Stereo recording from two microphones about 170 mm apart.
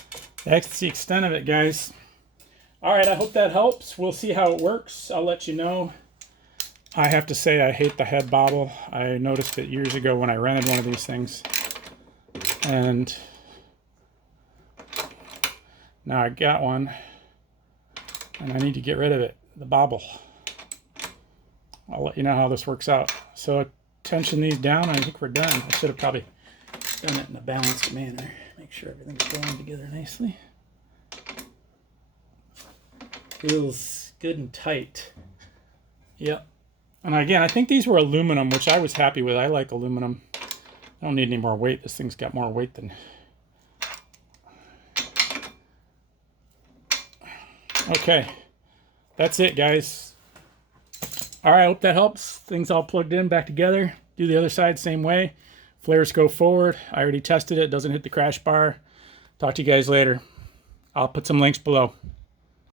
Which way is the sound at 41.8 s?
55° right (ahead or behind).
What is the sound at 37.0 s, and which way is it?
Speech, 55° right (ahead or behind).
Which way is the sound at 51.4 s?
60° right (ahead or behind).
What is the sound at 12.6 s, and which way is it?
Speech, 55° right (ahead or behind).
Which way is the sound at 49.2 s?
55° right (ahead or behind).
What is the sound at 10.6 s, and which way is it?
Coin, 65° right (ahead or behind).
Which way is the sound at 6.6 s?
55° right (ahead or behind).